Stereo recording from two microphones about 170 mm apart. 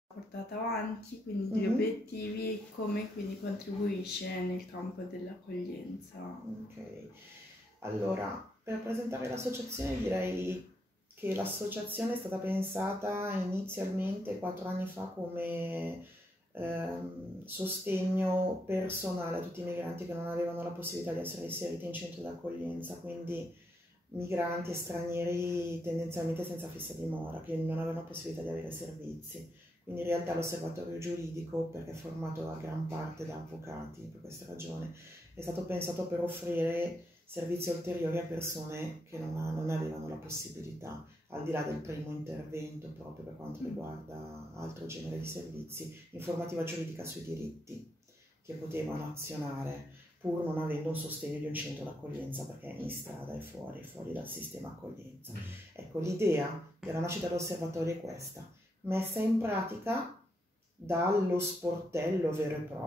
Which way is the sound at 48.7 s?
15° right (ahead or behind).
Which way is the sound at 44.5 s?
15° right (ahead or behind).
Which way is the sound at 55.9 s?
15° right (ahead or behind).